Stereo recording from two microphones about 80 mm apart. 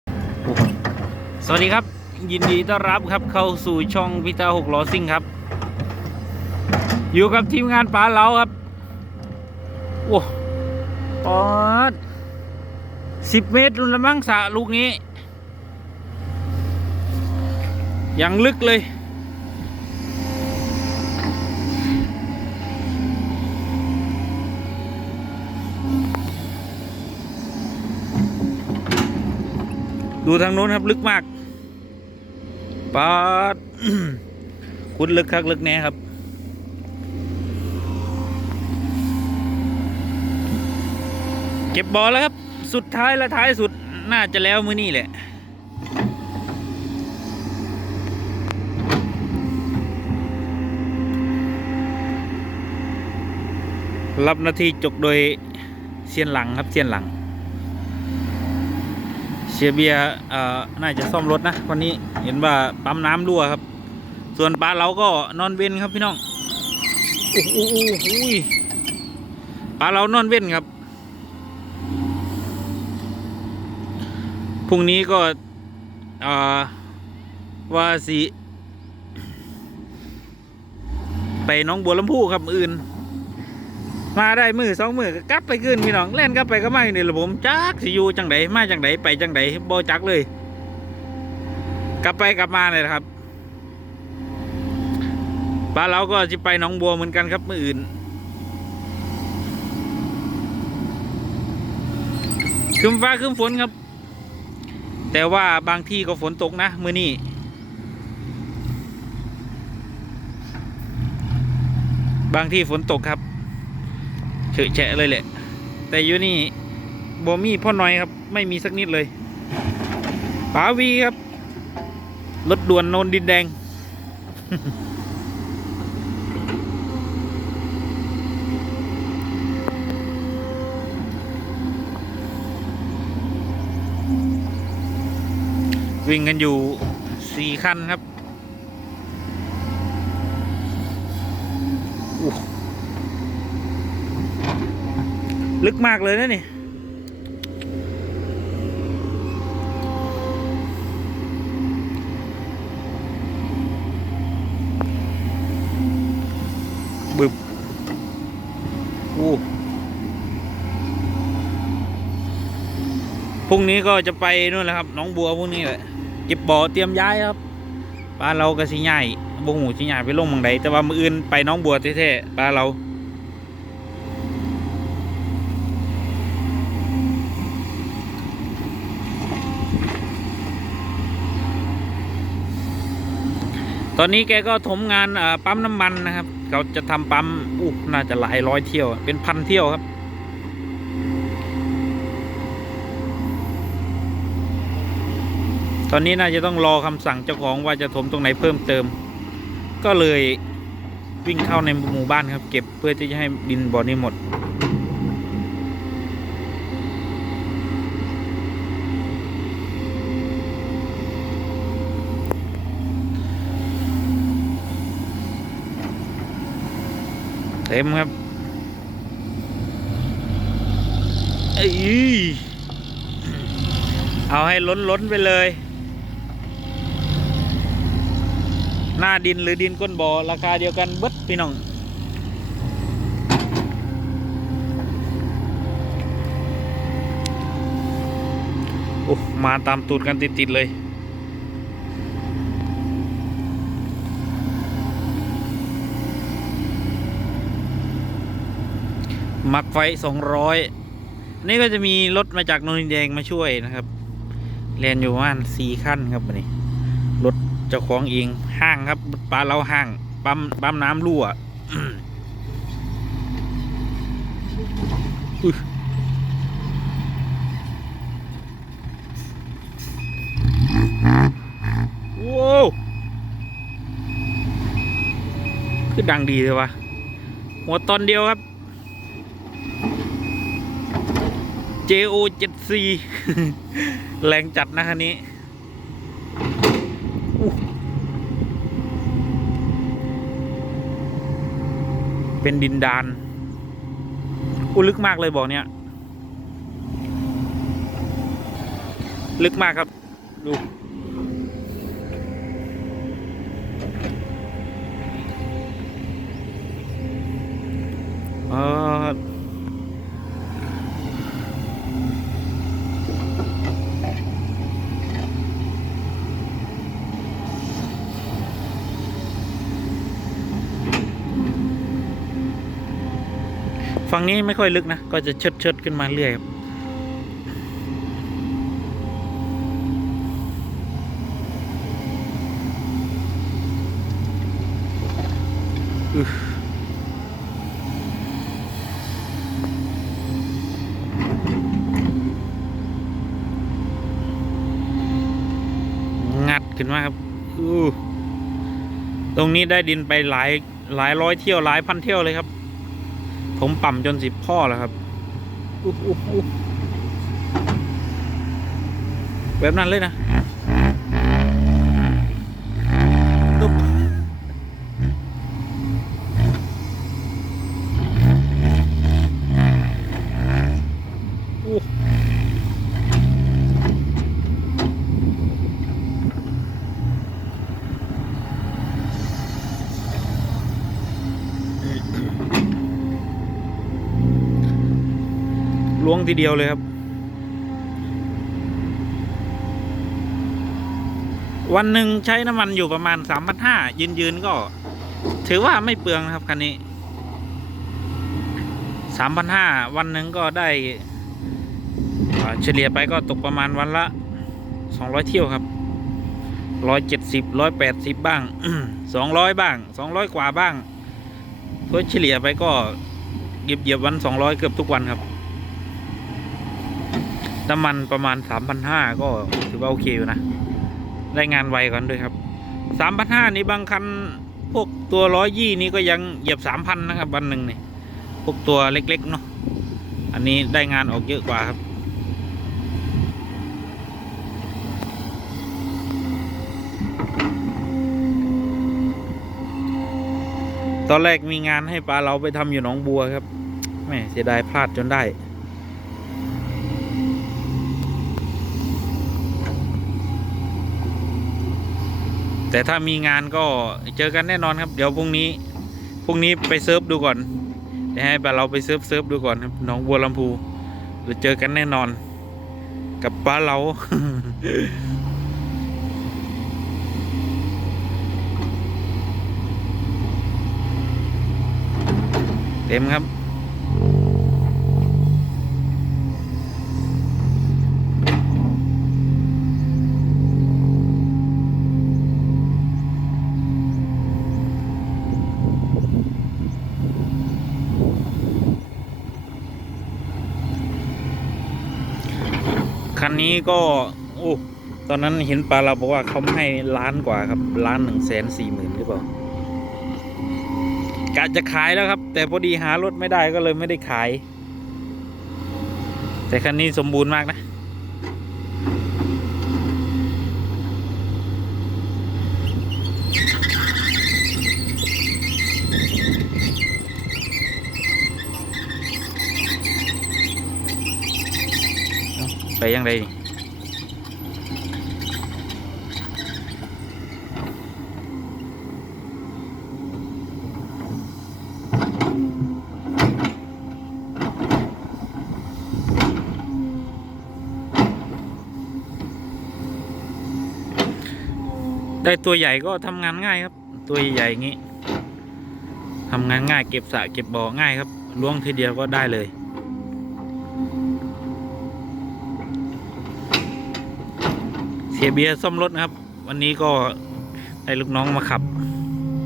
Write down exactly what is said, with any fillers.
สวัสดีครับยินดีต้อนรับครับเข้าสู่ช่องพิธาหกล้อซิ่งครับอยู่กับทีมงานป๋าเหลาครับโอ้ปอดสิบเมตรรุ่นละมั้งสระลูกนี้อย่างลึกเลยดูทางโน้นครับลึกมากปาด ขุดลึกคักลึกแน่ครับเก็บบ่อแล้วครับสุดท้ายและท้ายสุดน่าจะแล้วมื้อนี้แหละรับหน้าที่จกโดยเซียนหลังครับเซียนหลังเชียร์เบียร์เอ่อน่าจะซ่อมรถนะวันนี้เห็นว่าปั๊มน้ำรั่วครับส่วนปลาเราก็นอนเว้นครับพี่น้องโอ้โหปลาเรานอนเว้นครับพรุ่งนี้ก็เอ่อว่าสิไปน้องบัวลำพูครับอื่นมาได้มือสองมือกลับไปขึ้นพี่น้องเล่นกลับไปก็ไม่เนี่ยละผมจักสิอยู่จังไดมาจังไดไปจังไดบ่จักเลยกลับไปกลับมาเลยครับป้าเราก็จะไปหนองบัวเหมือนกันครับมืออื่นคืมฟ้าคืมฝนครับแต่ว่าบางที่ก็ฝนตกนะมื้อนี้บางที่ฝนตกครับเฉยแฉะเลยแหละแต่อยู่นี่บ่มีพ่อน้อยครับไม่มีสักนิดเลยป๋าวีครับรถด่วนโนนดินแดง วิ่งกันอยู่สี่คันครับลึกมากเลยนะนี่บึบโอ้พรุ่งนี้ก็จะไปนู่นแหละครับน้องบัวพวกนี้แหละเก็บบ่อเตรียมย้ายครับปลาเราก็สิใหญ่บ่หูสิใหญ่ไปลงเมืองใดแต่ว่ามื้ออื่นไปน้องบัวแท้ๆปลาเราตอนนี้แกก็ถมงานปั๊มน้ำมันนะครับเขาจะทำปั๊มอู้น่าจะหลายร้อยเที่ยวเป็นพันเที่ยวครับตอนนี้น่าจะต้องรอคำสั่งเจ้าของว่าจะถมตรงไหนเพิ่มเติมก็เลยวิ่งเข้าในหมู่บ้านครับเก็บเพื่อที่จะให้ดินบ่อนี้หมดเต็มครับเอ้ยเอาให้ล้นล้นไปเลยหน้าดินหรือดินก้นบ่อราคาเดียวกันเบิดพี่น้องโอ้มาตามตูดกันติดๆเลยมักไฟสองร้อยนี่ก็จะมีรถมาจากโนนดินแดงมาช่วยนะครับเรียนอยู่ประมาณสี่ขั้นครับวันนี้รถเจ้าของเองห้างครับปลาเราห้างปั๊มปั๊มน้ำรั่ว ว้าวคือดังดีเลยวะหัวตอนเดียวครับเจ โอ เจ็ด ซี แรงจัดนะคันนี้ เป็นดินดานอู้ลึกมากเลยบ่อเนี้ยลึกมากครับดูเออฝั่งนี้ไม่ค่อยลึกนะก็จะเชิดเชิดขึ้นมาเรื่อยครับงัดขึ้นมาครับอู้ตรงนี้ได้ดินไปหลายหลายร้อยเที่ยวหลายพันเที่ยวเลยครับผมปั่มจนสิบพ่อแล้วครับอู้อู้อู้แบบนั้นเลยนะตุ๊บอู้ล้วงทีเดียวเลยครับวันหนึ่งใช้น้ำมันอยู่ประมาณ สามพันห้าร้อย ยืนๆก็ถือว่าไม่เปลืองนะครับคันนี้ สามพันห้าร้อย วันหนึ่งก็ได้เฉลี่ยไปก็ตกประมาณวันละสองร้อยเที่ยวครับหนึ่งร้อยเจ็ดสิบ หนึ่งร้อยแปดสิบบ้าง สองร้อยบ้างสองร้อยกว่าบ้างเพื่อเฉลี่ยไปก็เหยียบๆวันสองร้อยเกือบทุกวันครับน้ำมันประมาณ สามพันห้าร้อย ก็ถือว่าโอเคอยู่นะได้งานไวกันด้วยครับ สามพันห้าร้อย นี้บางคันพวกตัวร้อยยี่นี้ก็ยังเหยียบ สามพัน นะครับวันหนึ่งนี่พวกตัวเล็กๆเนาะอันนี้ได้งานออกเยอะกว่าครับตอนแรกมีงานให้ปลาเราไปทำอยู่หนองบัวครับแม่เสียดายพลาดจนได้แต่ถ้ามีงานก็เจอกันแน่นอนครับเดี๋ยวพรุ่งนี้พรุ่งนี้ไปเซิร์ฟดูก่อนเดี๋ยวให้ปลาเราไปเซิร์ฟเซิร์ฟดูก่อนครับหนองบัวลำพูเดี๋ยวเจอกันแน่นอนกับปลาเรา เต็มครับคันนี้ก็โอ้ตอนนั้นเห็นปลาเราบอกว่าเขาให้ล้านกว่าครับล้านหนึ่งแสนสี่หมื่นหรือเปล่ากะจะขายแล้วครับแต่พอดีหารถไม่ได้ก็เลยไม่ได้ขายแต่คันนี้สมบูรณ์มากนะไปยังไงได้ตัวใหญ่ก็ทำงานง่ายครับตัวใหญ่อย่างนี้ทำงานง่ายเก็บสระเก็บบ่อง่ายครับล้วงทีเดียวก็ได้เลยเสียเบียร์ซ่อมรถนะครับวันนี้ก็ให้ลูกน้องมาขับ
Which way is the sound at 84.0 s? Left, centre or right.
Left.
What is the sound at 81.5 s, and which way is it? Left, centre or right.
Speech, left.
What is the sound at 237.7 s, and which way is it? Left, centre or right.
Music, centre.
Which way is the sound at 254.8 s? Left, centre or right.
Centre.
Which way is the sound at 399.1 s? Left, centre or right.
Centre.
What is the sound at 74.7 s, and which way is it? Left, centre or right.
Speech, centre.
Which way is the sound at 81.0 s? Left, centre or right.
Centre.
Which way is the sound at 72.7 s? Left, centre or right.
Centre.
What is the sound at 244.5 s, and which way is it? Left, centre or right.
Vehicle, centre.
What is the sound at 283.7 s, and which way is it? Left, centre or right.
Speech, left.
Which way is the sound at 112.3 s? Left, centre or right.
Centre.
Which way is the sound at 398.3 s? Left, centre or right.
Left.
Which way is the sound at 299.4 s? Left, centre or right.
Centre.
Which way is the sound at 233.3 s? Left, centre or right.
Centre.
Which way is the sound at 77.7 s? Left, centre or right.
Centre.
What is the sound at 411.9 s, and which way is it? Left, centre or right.
Speech, centre.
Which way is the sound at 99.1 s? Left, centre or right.
Left.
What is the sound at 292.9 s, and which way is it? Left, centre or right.
Speech, centre.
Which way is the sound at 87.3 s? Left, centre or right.
Centre.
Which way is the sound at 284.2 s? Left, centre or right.
Centre.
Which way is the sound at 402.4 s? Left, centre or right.
Centre.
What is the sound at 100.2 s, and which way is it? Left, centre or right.
Vehicle, left.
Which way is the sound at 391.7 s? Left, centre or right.
Centre.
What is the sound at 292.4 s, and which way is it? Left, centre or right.
Speech, left.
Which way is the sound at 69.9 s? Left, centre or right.
Centre.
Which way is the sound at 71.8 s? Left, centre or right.
Centre.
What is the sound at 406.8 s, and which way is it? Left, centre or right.
Speech, centre.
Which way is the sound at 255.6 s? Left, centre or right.
Centre.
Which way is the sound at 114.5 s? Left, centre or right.
Centre.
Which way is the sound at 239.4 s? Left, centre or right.
Centre.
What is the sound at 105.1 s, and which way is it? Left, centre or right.
Speech, centre.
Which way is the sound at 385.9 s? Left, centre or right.
Centre.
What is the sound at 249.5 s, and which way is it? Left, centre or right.
Speech, centre.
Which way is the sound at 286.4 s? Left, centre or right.
Centre.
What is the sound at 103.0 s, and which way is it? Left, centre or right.
Speech, centre.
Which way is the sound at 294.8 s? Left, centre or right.
Left.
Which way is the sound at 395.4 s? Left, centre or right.
Centre.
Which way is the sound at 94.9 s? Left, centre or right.
Centre.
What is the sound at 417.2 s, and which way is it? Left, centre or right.
Speech, centre.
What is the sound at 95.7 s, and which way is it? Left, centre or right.
Speech, centre.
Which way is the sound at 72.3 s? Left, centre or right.
Centre.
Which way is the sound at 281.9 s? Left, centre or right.
Centre.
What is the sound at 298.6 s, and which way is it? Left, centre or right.
Vehicle, centre.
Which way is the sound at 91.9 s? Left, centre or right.
Left.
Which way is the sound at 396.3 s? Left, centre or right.
Centre.